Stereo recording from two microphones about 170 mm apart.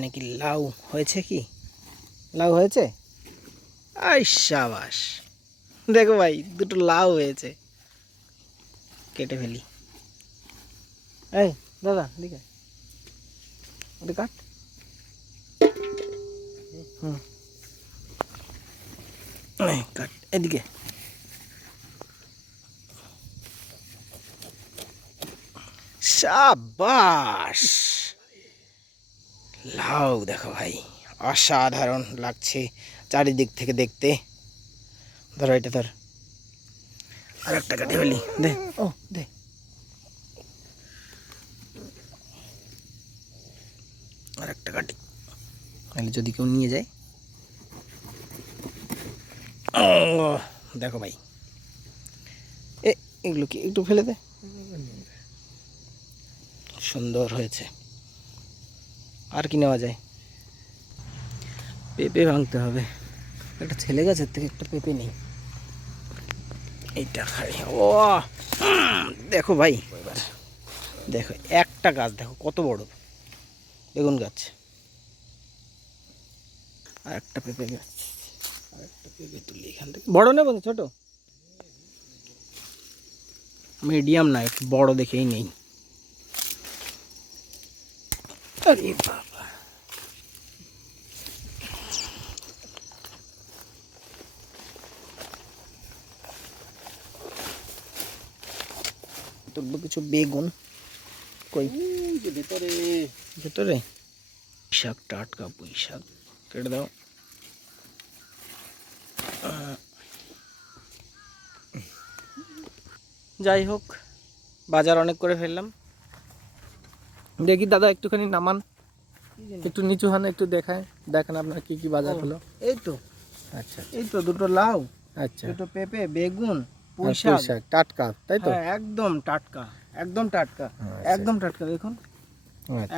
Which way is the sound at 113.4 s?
5° right (ahead or behind).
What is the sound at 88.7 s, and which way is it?
Speech, 50° right (ahead or behind).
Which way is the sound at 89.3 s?
25° right (ahead or behind).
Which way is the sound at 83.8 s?
5° right (ahead or behind).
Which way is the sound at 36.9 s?
15° right (ahead or behind).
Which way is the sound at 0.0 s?
10° right (ahead or behind).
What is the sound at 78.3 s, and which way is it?
Cricket, 25° right (ahead or behind).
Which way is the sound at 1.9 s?
25° right (ahead or behind).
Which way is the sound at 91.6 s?
10° right (ahead or behind).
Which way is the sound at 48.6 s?
55° right (ahead or behind).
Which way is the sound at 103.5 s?
30° right (ahead or behind).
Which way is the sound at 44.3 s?
20° right (ahead or behind).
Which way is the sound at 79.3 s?
45° right (ahead or behind).